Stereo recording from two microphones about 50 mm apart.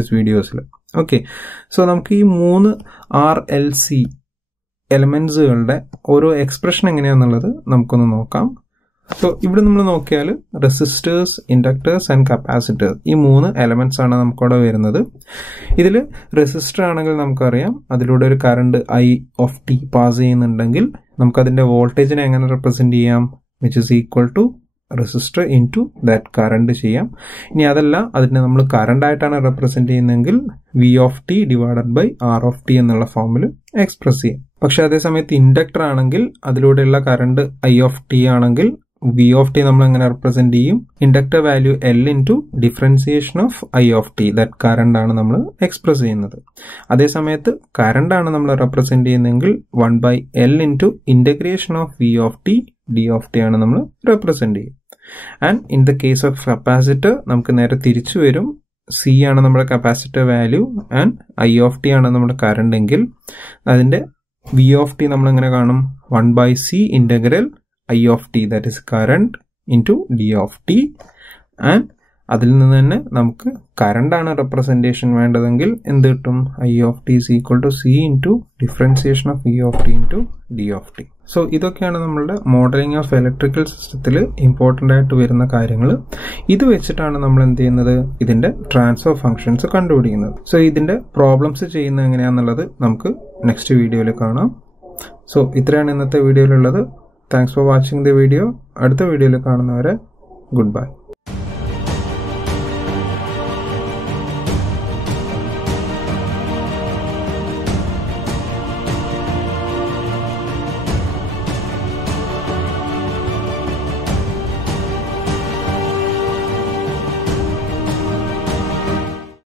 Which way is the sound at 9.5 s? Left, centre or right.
Right.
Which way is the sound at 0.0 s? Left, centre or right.
Right.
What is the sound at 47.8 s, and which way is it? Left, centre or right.
Speech, right.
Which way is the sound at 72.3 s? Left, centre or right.
Right.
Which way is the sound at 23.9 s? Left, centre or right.
Right.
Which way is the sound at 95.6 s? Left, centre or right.
Right.